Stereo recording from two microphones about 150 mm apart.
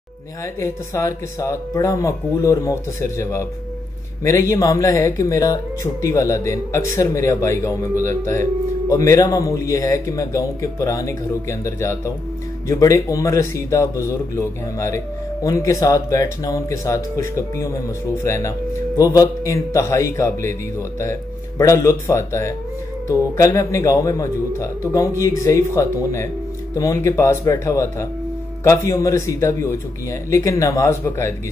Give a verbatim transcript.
निहायत एहतसार के साथ बड़ा माकूल और मुख्तसर जवाब। मेरा ये मामला है कि मेरा छुट्टी वाला दिन अक्सर मेरे आबाई गांव में गुजरता है और मेरा मामूल ये है कि मैं गांव के पुराने घरों के अंदर जाता हूँ। जो बड़े उम्र रसीदा बुजुर्ग लोग हैं हमारे, उनके साथ बैठना, उनके साथ खुशगप्पियों में मसरूफ रहना, वो वक्त इंतहाई काबिल दीद होता है, बड़ा लुत्फ आता है। तो कल मैं अपने गाँव में मौजूद था, तो गाँव की एक ज़ईफ़ खातून है, तो मैं उनके पास बैठा हुआ था। काफ़ी उम्र रसीदा भी हो चुकी हैं, लेकिन नमाज बाकायदगी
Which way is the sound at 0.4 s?
20° left (ahead or behind).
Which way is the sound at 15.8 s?
20° left (ahead or behind).